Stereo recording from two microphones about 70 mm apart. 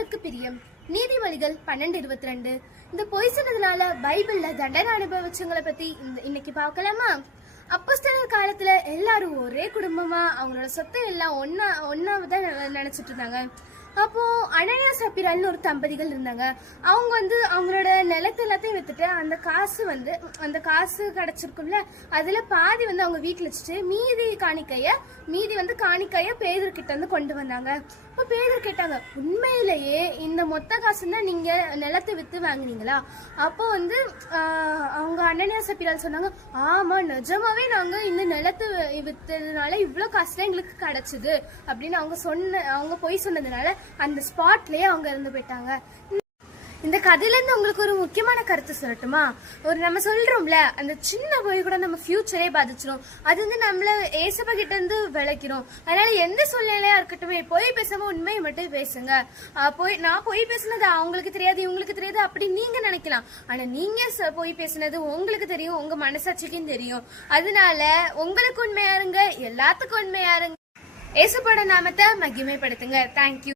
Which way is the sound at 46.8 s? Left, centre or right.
Right.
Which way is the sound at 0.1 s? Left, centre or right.
Right.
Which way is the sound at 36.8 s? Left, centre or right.
Right.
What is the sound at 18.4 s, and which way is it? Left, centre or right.
A woman's voice, right.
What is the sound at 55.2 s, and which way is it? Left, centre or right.
A woman's voice, right.